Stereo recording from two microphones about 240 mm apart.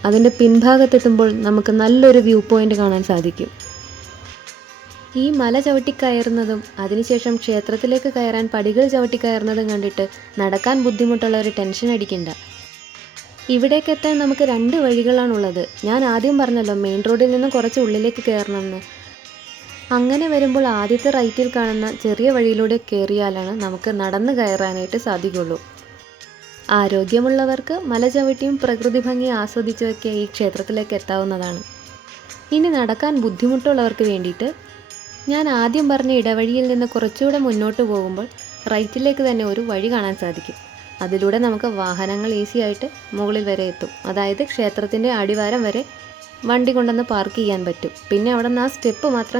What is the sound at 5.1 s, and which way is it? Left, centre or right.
A woman's voice, centre.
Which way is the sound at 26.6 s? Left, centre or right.
Right.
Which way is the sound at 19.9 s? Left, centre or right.
Centre.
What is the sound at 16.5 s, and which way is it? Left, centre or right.
Speech, centre.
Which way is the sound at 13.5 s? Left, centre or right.
Centre.